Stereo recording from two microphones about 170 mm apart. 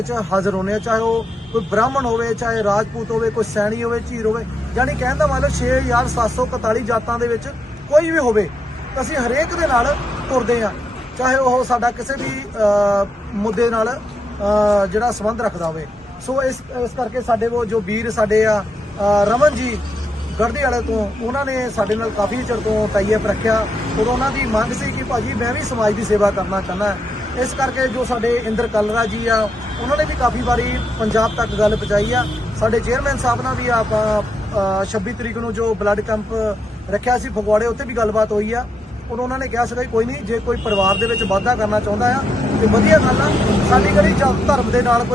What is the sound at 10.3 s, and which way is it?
Speech, 20° right (ahead or behind).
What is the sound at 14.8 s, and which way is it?
Speech, 20° right (ahead or behind).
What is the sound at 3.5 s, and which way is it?
Speech, 20° right (ahead or behind).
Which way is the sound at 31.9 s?
20° right (ahead or behind).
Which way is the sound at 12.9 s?
20° right (ahead or behind).